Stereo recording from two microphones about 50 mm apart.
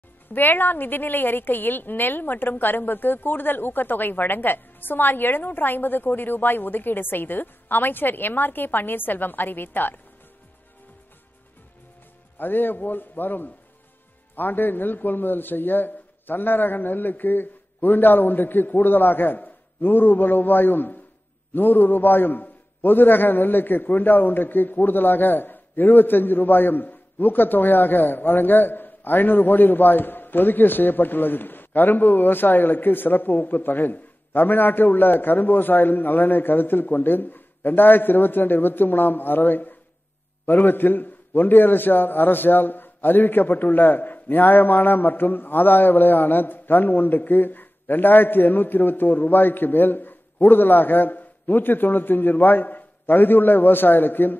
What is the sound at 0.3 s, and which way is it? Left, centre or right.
A woman's voice, left.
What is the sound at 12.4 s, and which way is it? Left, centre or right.
A woman's voice, left.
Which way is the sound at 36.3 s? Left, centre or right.
Left.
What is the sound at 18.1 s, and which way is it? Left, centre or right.
A man's voice, left.